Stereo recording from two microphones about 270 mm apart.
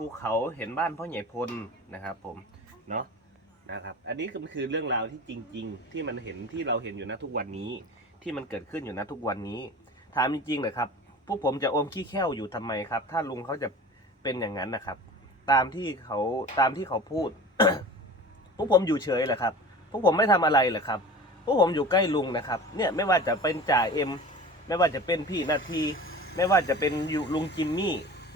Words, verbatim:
ภูเขาเห็นบ้านพ่อใหญ่พลนะครับผมเนาะนะครับอันนี้ก็คือเรื่องราวที่จริงๆที่มันเห็นที่เราเห็นอยู่ณทุกวันนี้ที่มันเกิดขึ้นอยู่ณทุกวันนี้ถามจริงๆเลยครับพวกผมจะอมขี้แค่วอยู่ทำไมครับถ้าลุงเขาจะเป็นอย่างนั้นนะครับตามที่เขาตามที่เขาพูด พวกผมอยู่เฉยแหละครับพวกผมไม่ทำอะไรเลยครับพวกผมอยู่ใกล้ลุงนะครับเนี่ยไม่ว่าจะเป็นจ่าเอ็มไม่ว่าจะเป็นพี่นาทีไม่ว่าจะเป็นลุงจิมมี่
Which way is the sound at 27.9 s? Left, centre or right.
Left.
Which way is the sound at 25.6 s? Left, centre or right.
Left.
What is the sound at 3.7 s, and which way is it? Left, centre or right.
A man's voice, right.